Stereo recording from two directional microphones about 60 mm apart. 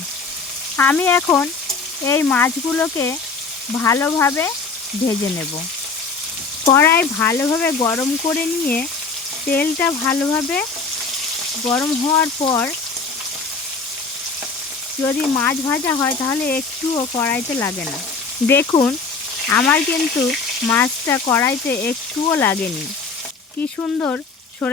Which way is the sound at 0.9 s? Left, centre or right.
Left.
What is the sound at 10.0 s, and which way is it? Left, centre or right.
Speech, left.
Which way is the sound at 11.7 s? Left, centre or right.
Left.